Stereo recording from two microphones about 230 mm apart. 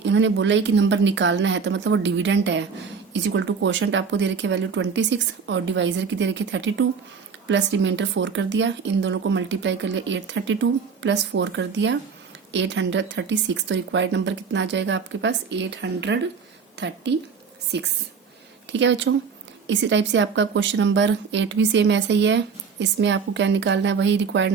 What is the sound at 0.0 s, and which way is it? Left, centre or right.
Speech, right.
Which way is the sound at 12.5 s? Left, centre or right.
Right.